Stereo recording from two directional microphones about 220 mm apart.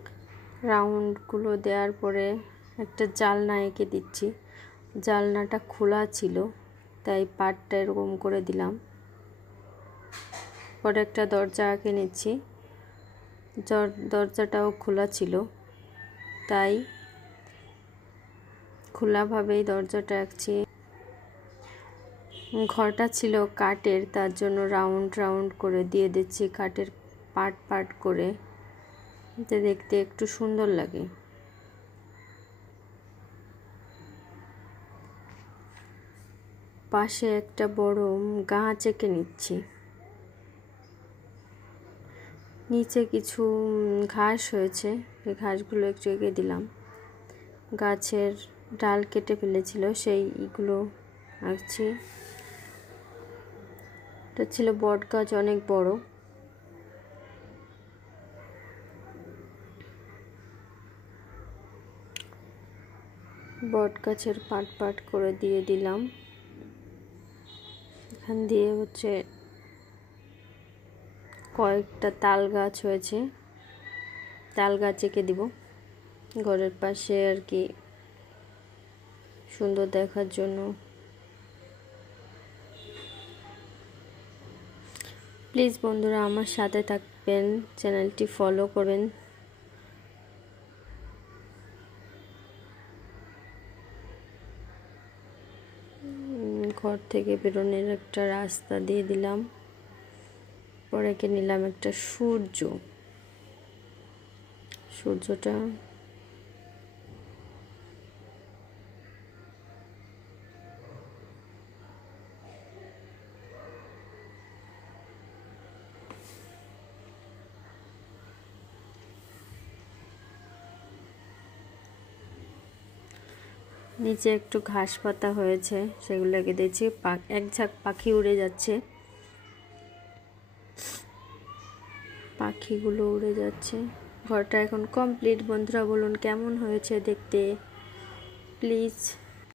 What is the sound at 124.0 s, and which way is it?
A woman's voice, 10° left (ahead or behind).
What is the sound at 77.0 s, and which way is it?
Speech, 30° right (ahead or behind).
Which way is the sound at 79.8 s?
5° left (ahead or behind).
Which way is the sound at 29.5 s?
Centre (ahead or behind).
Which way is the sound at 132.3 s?
5° left (ahead or behind).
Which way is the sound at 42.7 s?
Centre (ahead or behind).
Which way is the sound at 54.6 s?
5° left (ahead or behind).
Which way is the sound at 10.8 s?
Centre (ahead or behind).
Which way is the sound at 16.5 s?
Centre (ahead or behind).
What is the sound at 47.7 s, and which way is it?
A woman's voice, centre (ahead or behind).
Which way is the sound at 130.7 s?
Centre (ahead or behind).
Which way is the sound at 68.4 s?
25° right (ahead or behind).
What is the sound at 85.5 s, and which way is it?
A woman's voice, 5° left (ahead or behind).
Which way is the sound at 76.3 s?
10° right (ahead or behind).